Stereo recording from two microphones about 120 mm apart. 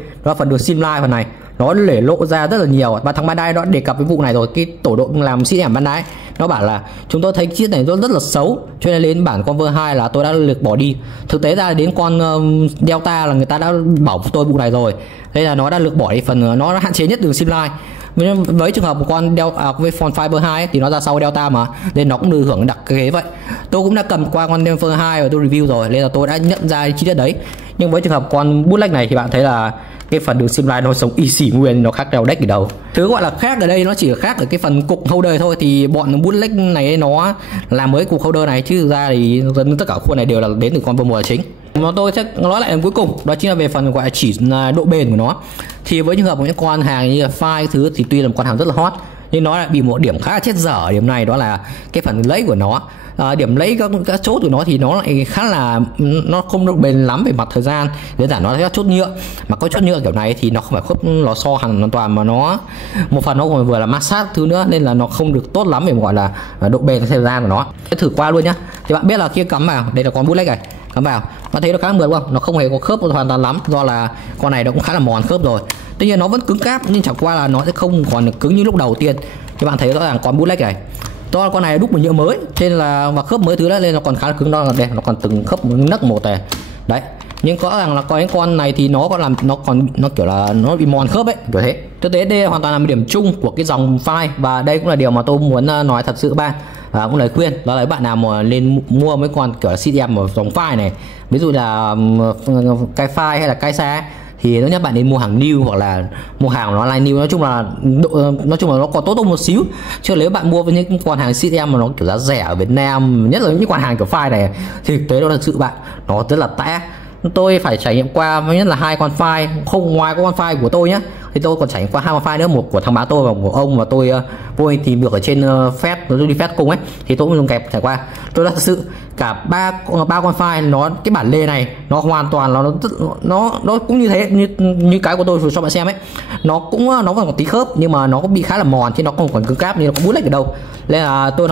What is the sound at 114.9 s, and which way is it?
A woman's voice, 40° right (ahead or behind).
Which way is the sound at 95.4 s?
35° right (ahead or behind).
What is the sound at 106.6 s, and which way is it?
A woman's voice, 25° right (ahead or behind).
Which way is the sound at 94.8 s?
15° right (ahead or behind).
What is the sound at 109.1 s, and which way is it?
Speech, 50° right (ahead or behind).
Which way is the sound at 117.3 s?
10° right (ahead or behind).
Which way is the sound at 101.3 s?
40° right (ahead or behind).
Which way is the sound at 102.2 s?
30° right (ahead or behind).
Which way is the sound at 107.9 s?
40° right (ahead or behind).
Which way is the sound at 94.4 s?
30° right (ahead or behind).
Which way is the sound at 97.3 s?
50° right (ahead or behind).